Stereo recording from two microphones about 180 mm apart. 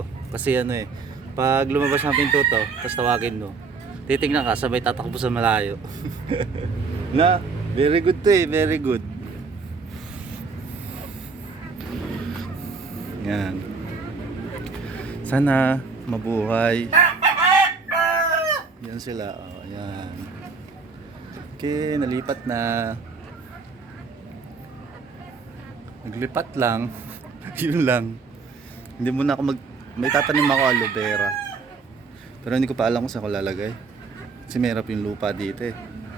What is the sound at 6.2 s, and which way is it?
Vehicle, 30° right (ahead or behind).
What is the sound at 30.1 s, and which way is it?
A man's voice, 20° right (ahead or behind).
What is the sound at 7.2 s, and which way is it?
Speech, 35° right (ahead or behind).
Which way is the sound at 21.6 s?
20° right (ahead or behind).